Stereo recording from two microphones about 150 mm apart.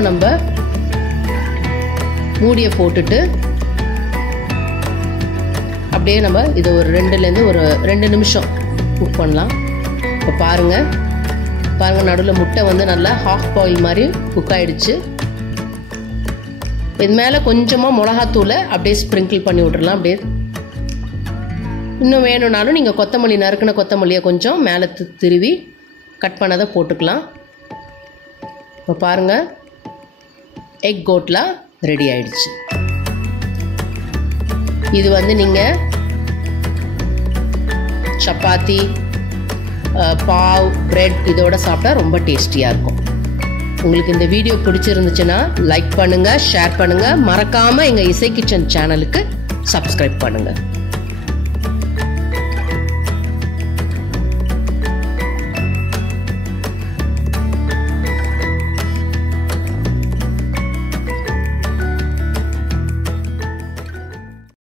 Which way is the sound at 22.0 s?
70° left (ahead or behind).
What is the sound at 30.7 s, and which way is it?
A woman's voice, 75° left (ahead or behind).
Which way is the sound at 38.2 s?
70° left (ahead or behind).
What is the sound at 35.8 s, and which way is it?
Music, centre (ahead or behind).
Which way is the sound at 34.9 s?
70° left (ahead or behind).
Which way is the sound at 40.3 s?
75° left (ahead or behind).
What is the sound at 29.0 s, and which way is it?
A woman's voice, 75° left (ahead or behind).